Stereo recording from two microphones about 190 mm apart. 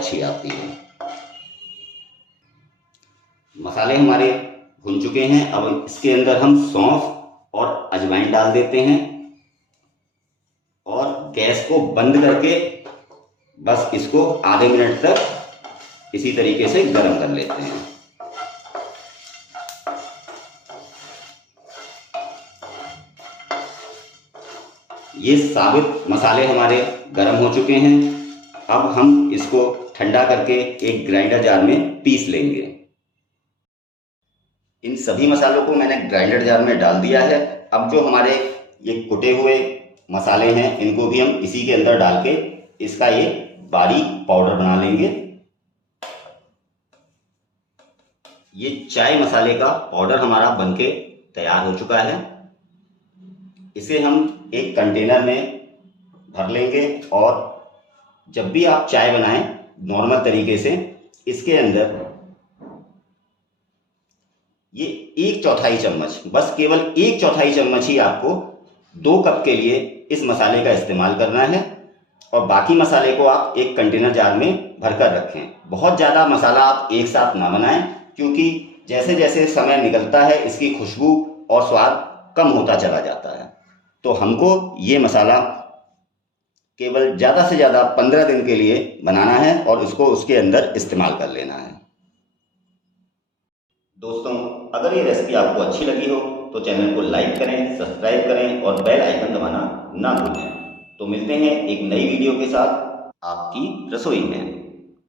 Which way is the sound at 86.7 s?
55° left (ahead or behind).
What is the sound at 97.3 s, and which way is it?
A man's voice, centre (ahead or behind).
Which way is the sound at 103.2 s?
Centre (ahead or behind).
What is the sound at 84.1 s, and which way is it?
A man's voice, 45° left (ahead or behind).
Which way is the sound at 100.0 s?
Centre (ahead or behind).